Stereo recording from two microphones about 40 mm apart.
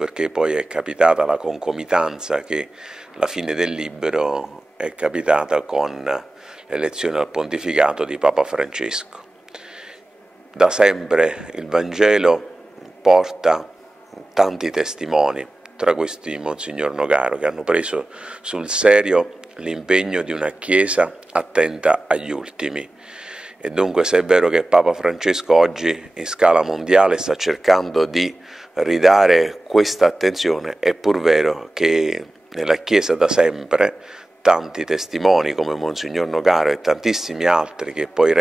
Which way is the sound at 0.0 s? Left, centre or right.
Right.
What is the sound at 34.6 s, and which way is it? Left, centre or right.
Speech, centre.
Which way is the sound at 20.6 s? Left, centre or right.
Right.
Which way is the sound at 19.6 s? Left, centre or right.
Right.